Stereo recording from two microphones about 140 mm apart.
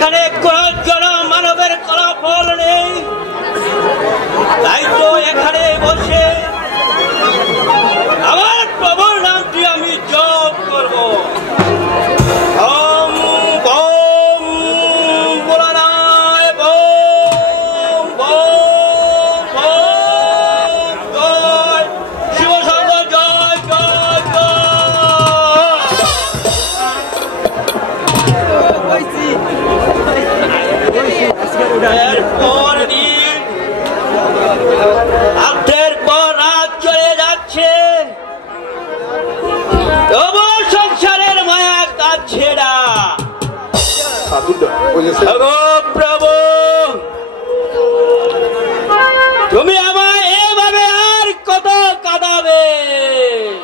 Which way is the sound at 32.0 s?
35° left (ahead or behind).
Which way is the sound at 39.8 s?
30° left (ahead or behind).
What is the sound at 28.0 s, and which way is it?
Music, 35° left (ahead or behind).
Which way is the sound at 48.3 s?
30° left (ahead or behind).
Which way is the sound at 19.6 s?
30° left (ahead or behind).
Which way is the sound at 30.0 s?
40° left (ahead or behind).